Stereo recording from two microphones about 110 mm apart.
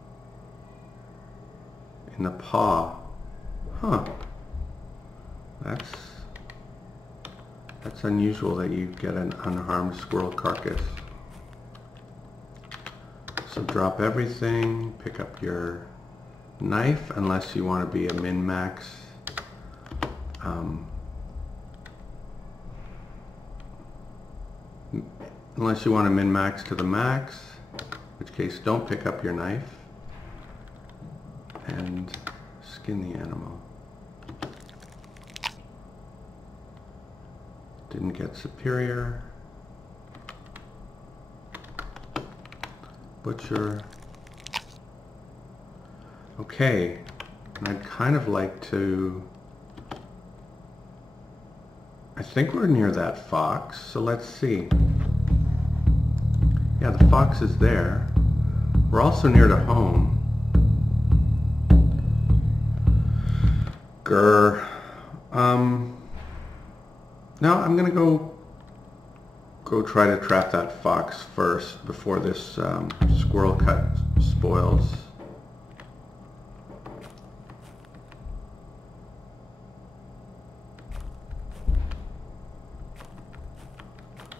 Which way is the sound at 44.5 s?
Centre (ahead or behind).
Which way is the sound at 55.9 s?
Centre (ahead or behind).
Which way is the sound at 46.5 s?
Centre (ahead or behind).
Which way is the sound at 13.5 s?
5° left (ahead or behind).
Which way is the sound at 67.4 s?
Centre (ahead or behind).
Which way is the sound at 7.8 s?
5° left (ahead or behind).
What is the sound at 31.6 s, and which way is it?
Typing, 10° right (ahead or behind).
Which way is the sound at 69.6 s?
5° left (ahead or behind).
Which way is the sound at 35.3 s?
Centre (ahead or behind).